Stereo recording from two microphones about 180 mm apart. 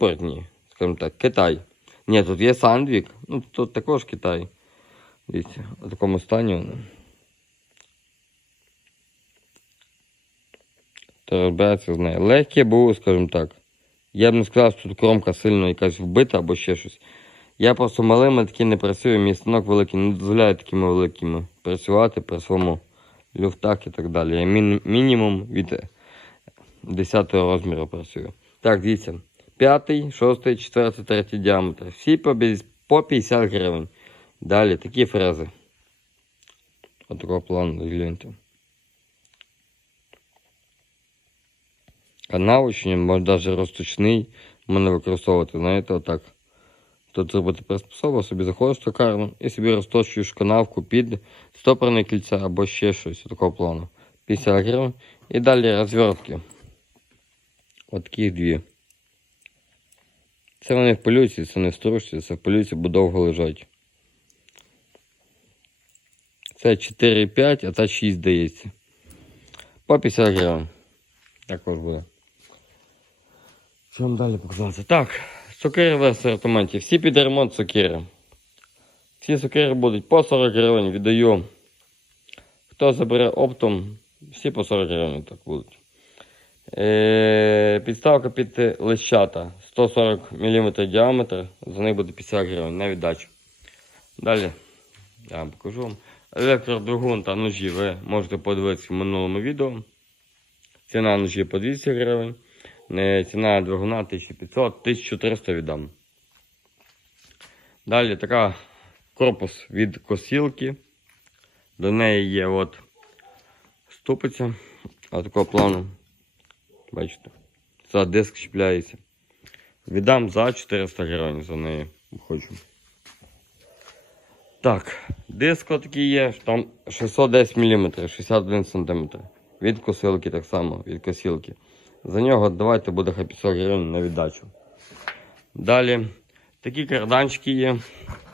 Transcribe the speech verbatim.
поздні, скажімо так, Китай. Ні, тут є Сандвік, ну тут також Китай. Дивіться, в такому стані воно. Та розбирається з нею. Легке було, скажімо так. Я б не сказав, що тут кромка сильно якась вбита або ще щось. Я просто малими таки не працюю, мій станок великий не дозволяє такими великими працювати при своєму люфтах і так далі. Я мі мінімум від десятого розміру працюю. Так, дивіться. П'ятий, шостий, четвертий, третій діаметр. Всі по п'ятдесят гривень. Далі такі фрези. Ось такого плану, гляньте. Канавочні, може навіть розточний, можна використовувати, знаєте, отак. Тут зробити приспособу, собі заходиш в токарну і собі розточуєш канавку під стопорне кільця або ще щось такого плану. п'ятдесят гривень. І далі розвертки. Ось такі дві. Це вони в полюці, це не в стружці, це в полюці, бо довго лежать. Це чотири п'ять, а це шість здається. По п'ятдесят гривень. Так ось буде. Що вам далі показати? Так, сокири в асортименті. Всі під ремонт сокири. Всі сокири будуть по сорок гривень, віддаю. Хто забере оптом, всі по сорок гривень так будуть. Е, підставка під лещата. сто сорок міліметрів діаметр, за них буде п'ятдесят гривень на віддачу. Далі, я вам покажу вам. Електродвигун та ножі ви можете подивитися в минулому відео. Ціна ножі по двісті гривень. Ціна двигуна тисяча п'ятсот, тисячу триста віддам. Далі така корпус від косілки. До неї є от ступиця. Ось такого плану. Бачите? За диск чіпляється. Віддам за чотириста гривень за неї. Хочу. Так, диск отакий є, там шістсот десять міліметрів, шістдесят один сантиметр. Від косилки так само, від косілки. За нього давайте буде хай п'ятсот гривень на віддачу. Далі такі карданчики є.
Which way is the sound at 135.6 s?
Centre (ahead or behind).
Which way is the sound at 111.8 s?
Centre (ahead or behind).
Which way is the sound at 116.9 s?
5° left (ahead or behind).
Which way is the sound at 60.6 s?
5° left (ahead or behind).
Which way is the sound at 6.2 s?
5° left (ahead or behind).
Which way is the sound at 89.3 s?
30° left (ahead or behind).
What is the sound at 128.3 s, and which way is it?
Speech, 5° left (ahead or behind).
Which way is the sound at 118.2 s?
25° left (ahead or behind).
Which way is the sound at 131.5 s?
25° left (ahead or behind).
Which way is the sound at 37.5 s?
5° left (ahead or behind).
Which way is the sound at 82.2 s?
5° left (ahead or behind).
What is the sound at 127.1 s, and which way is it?
Speech, 30° left (ahead or behind).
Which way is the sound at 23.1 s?
5° left (ahead or behind).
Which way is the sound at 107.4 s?
Centre (ahead or behind).